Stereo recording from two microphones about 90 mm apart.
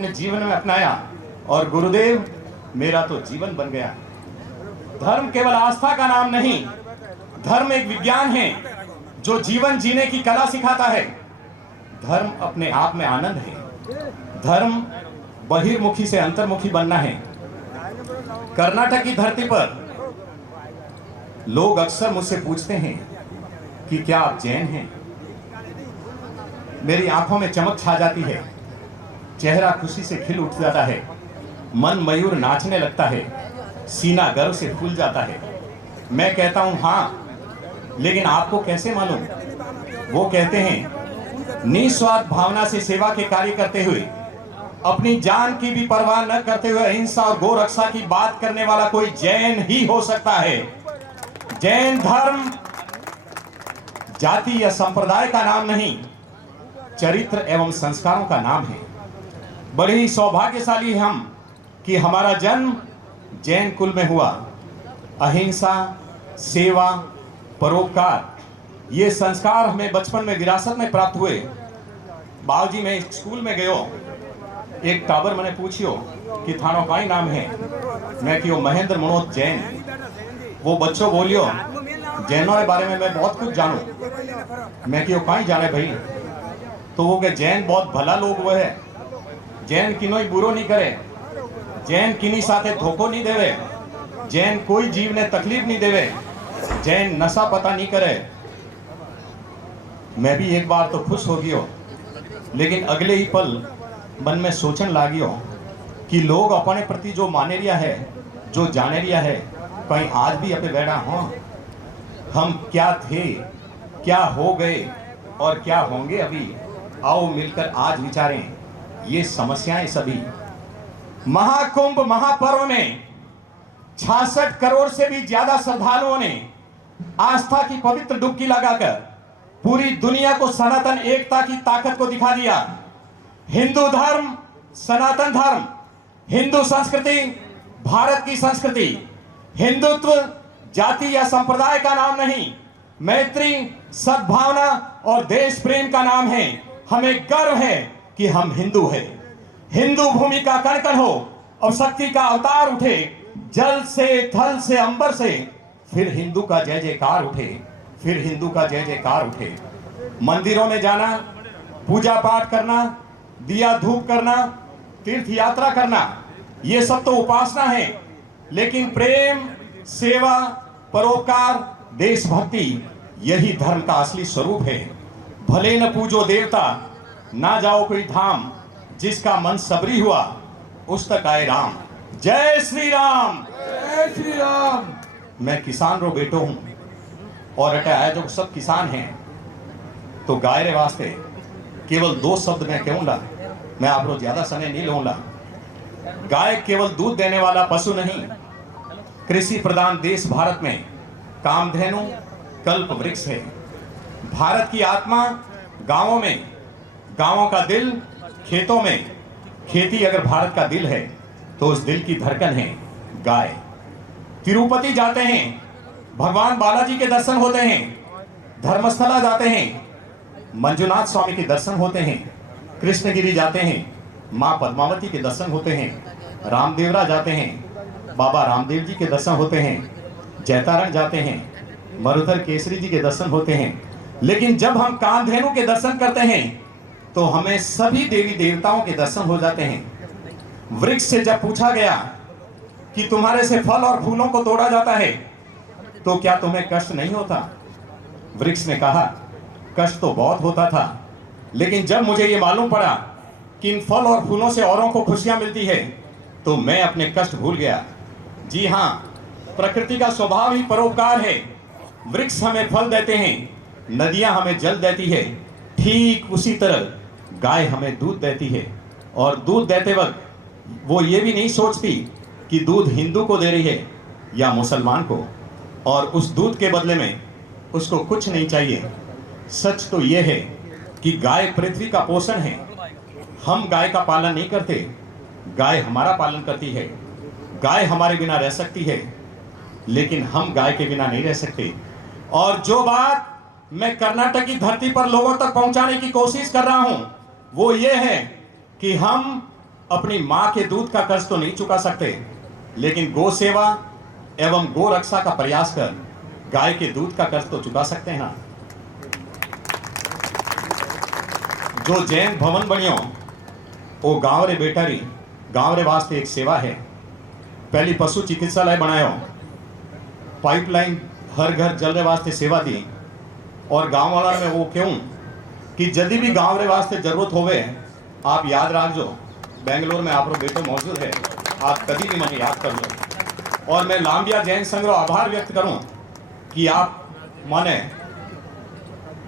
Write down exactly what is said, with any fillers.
जीवन में अपनाया और गुरुदेव मेरा तो जीवन बन गया। धर्म केवल आस्था का नाम नहीं, धर्म एक विज्ञान है जो जीवन जीने की कला सिखाता है। धर्म अपने आप में आनंद है। धर्म बहिर्मुखी से अंतर्मुखी बनना है। कर्नाटक की धरती पर लोग अक्सर मुझसे पूछते हैं कि क्या आप जैन हैं? मेरी आंखों में चमक छा जाती है, चेहरा खुशी से खिल उठ जाता है, मन मयूर नाचने लगता है, सीना गर्व से फूल जाता है। मैं कहता हूं हाँ, लेकिन आपको कैसे मालूम? वो कहते हैं निस्वार्थ भावना से सेवा के कार्य करते हुए, अपनी जान की भी परवाह न करते हुए अहिंसा और गौ रक्षा की बात करने वाला कोई जैन ही हो सकता है। जैन धर्म जाति या संप्रदाय का नाम नहीं, चरित्र एवं संस्कारों का नाम है। बड़े ही सौभाग्यशाली हम कि हमारा जन्म जैन कुल में हुआ। अहिंसा, सेवा, परोपकार ये संस्कार हमें बचपन में विरासत में प्राप्त हुए। बाबूजी मैं स्कूल में गयो, एक टाबर मैंने पूछियो कि थानो काई नाम है? मैं कियो महेंद्र मनोज जैन। वो बच्चों बोलियो जैनों के बारे में मैं बहुत कुछ जानू। मैं कियो काई जाने भाई? तो वो कहे जैन बहुत भला लोग वो है, जैन किनोई बुरो नहीं करे, जैन किनी साथे धोखो नहीं देवे, जैन कोई जीव ने तकलीफ नहीं देवे, जैन नशा पता नहीं करे। मैं भी एक बार तो खुश हो गयो, लेकिन अगले ही पल मन में सोचन लागियो कि लोग अपने प्रति जो माने रिया है, जो जाने रिया है, कहीं आज भी अपने बैठा हो। हम क्या थे, क्या हो गए और क्या होंगे अभी, आओ मिलकर आज विचारें ये समस्याएं सभी। महाकुंभ महापर्व में छियासठ करोड़ से भी ज्यादा श्रद्धालुओं ने आस्था की पवित्र डुबकी लगाकर पूरी दुनिया को सनातन एकता की ताकत को दिखा दिया। हिंदू धर्म, सनातन धर्म, हिंदू संस्कृति, भारत की संस्कृति। हिंदुत्व जाति या संप्रदाय का नाम नहीं, मैत्री, सद्भावना और देश प्रेम का नाम है। हमें गर्व है कि हम हिंदू हैं। हिंदू भूमि का कण कण हो और शक्ति का अवतार उठे, जल से, थल से, अंबर से, फिर हिंदू का जय जयकार उठे, फिर हिंदू का जय जयकार उठे। मंदिरों में जाना, पूजा पाठ करना, दिया धूप करना, तीर्थ यात्रा करना, ये सब तो उपासना है, लेकिन प्रेम, सेवा, परोपकार, देशभक्ति यही धर्म का असली स्वरूप है। भले न पूजो देवता, ना जाओ कोई धाम, जिसका मन सबरी हुआ उस तक आए राम। जय श्री राम, जय श्री राम। मैं किसान रो बेटो हूं, और रिटायर जो सब किसान हैं तो गायरे वास्ते केवल दो शब्द मैं कहूँगा, मैं आपको ज़्यादा समय नहीं लूँगा। गाय केवल दूध देने वाला पशु नहीं, कृषि प्रधान देश भारत में कामधेनु कल्प वृक्ष है। भारत की आत्मा गांवों में, गांवों का दिल खेतों में। खेती अगर भारत का दिल है तो उस दिल की धड़कन है गाय। तिरुपति जाते हैं, भगवान बालाजी के दर्शन होते हैं। धर्मस्थला जाते हैं, मंजुनाथ स्वामी के दर्शन होते हैं। कृष्णगिरी जाते हैं, माँ पद्मावती के दर्शन होते हैं। रामदेवरा जाते हैं, बाबा रामदेव जी के दर्शन होते हैं। जैतारण जाते हैं, मरुधर केसरी जी के दर्शन होते हैं। लेकिन जब हम कामधेनु के दर्शन करते हैं तो हमें सभी देवी देवताओं के दर्शन हो जाते हैं। वृक्ष से जब पूछा गया कि तुम्हारे से फल और फूलों को तोड़ा जाता है तो क्या तुम्हें कष्ट नहीं होता? वृक्ष ने कहा, कष्ट तो बहुत होता था, लेकिन जब मुझे ये मालूम पड़ा कि इन फल और फूलों से औरों को खुशियां मिलती है तो मैं अपने कष्ट भूल गया। जी हाँ, प्रकृति का स्वभाव ही परोपकार है। वृक्ष हमें फल देते हैं, नदियां हमें जल देती है, ठीक उसी तरह गाय हमें दूध देती है। और दूध देते वक्त वो ये भी नहीं सोचती कि दूध हिंदू को दे रही है या मुसलमान को, और उस दूध के बदले में उसको कुछ नहीं चाहिए। सच तो ये है कि गाय पृथ्वी का पोषण है। हम गाय का पालन नहीं करते, गाय हमारा पालन करती है। गाय हमारे बिना रह सकती है, लेकिन हम गाय के बिना नहीं रह सकते। और जो बात मैं कर्नाटक की धरती पर लोगों तक पहुंचाने की कोशिश कर रहा हूं वो ये है कि हम अपनी मां के दूध का कर्ज तो नहीं चुका सकते, लेकिन गौ सेवा एवं गौ रक्षा का प्रयास कर गाय के दूध का कर्ज तो चुका सकते हैं ना। जो जैन भवन बनियो वो गांव रे बेटारी गांव रे वास्ते एक सेवा है। पहली पशु चिकित्सालय बनायो, पाइपलाइन हर घर जल रे वास्ते सेवा दी। और गांव वाला में वो क्यों कि यदि भी गांव रे वास्ते जरूरत होवे, आप याद रखो, बेंगलोर में आप बेटो मौजूद है, आप कभी भी मने याद कर लो। और मैं लांबिया जैन संघ रो आभार व्यक्त करूं कि आप माने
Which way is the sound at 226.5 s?
30° right (ahead or behind).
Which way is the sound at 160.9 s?
30° right (ahead or behind).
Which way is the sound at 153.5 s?
30° right (ahead or behind).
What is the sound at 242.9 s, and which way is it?
A man's voice, 30° right (ahead or behind).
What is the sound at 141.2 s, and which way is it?
A man's voice, 30° right (ahead or behind).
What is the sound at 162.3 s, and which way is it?
A man's voice, 30° right (ahead or behind).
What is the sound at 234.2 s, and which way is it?
A man's voice, 30° right (ahead or behind).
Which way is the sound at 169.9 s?
30° right (ahead or behind).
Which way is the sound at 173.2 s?
30° right (ahead or behind).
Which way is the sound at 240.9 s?
30° right (ahead or behind).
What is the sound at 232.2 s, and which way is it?
A man's voice, 30° right (ahead or behind).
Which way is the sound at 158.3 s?
30° right (ahead or behind).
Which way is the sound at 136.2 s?
30° right (ahead or behind).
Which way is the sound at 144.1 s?
30° right (ahead or behind).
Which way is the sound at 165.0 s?
30° right (ahead or behind).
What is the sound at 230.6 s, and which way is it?
A man's voice, 30° right (ahead or behind).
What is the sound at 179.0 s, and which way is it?
A man's voice, 30° right (ahead or behind).